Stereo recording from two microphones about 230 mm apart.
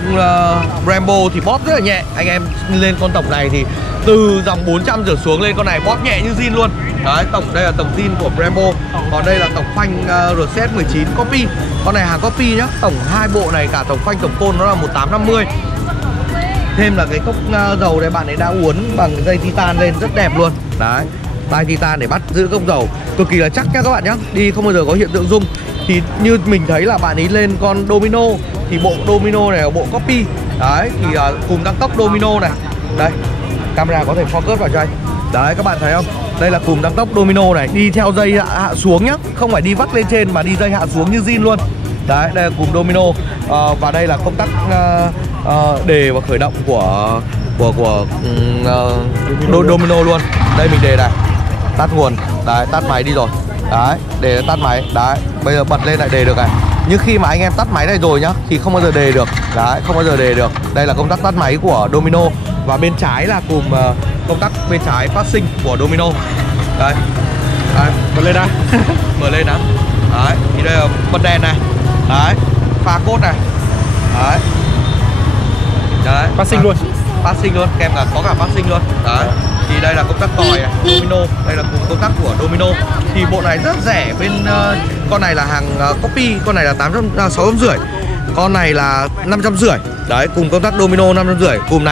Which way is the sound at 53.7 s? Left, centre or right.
Right.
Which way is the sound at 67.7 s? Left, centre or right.
Centre.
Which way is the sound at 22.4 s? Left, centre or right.
Right.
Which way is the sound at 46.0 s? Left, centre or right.
Right.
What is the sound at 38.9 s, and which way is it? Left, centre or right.
Speech, right.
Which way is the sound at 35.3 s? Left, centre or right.
Right.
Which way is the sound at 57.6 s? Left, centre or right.
Centre.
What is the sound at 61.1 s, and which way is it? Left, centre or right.
Speech, centre.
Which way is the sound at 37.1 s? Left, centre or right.
Centre.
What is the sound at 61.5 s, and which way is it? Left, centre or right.
Speech, centre.